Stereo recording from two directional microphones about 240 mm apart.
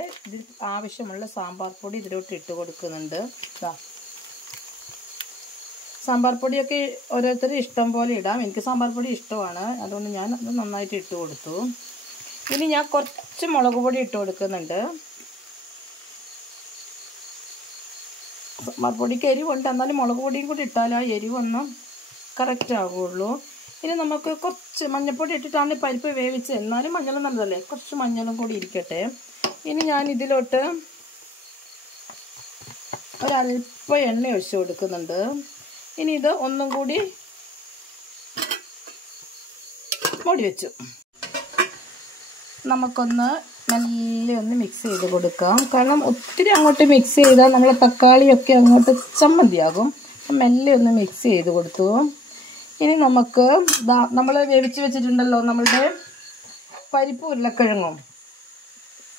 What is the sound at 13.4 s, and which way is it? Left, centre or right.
Speech, centre.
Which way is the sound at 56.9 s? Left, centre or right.
Left.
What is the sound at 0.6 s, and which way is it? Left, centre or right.
Speech, centre.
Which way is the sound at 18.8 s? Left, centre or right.
Centre.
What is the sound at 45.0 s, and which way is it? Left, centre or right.
Speech, centre.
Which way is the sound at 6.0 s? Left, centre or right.
Left.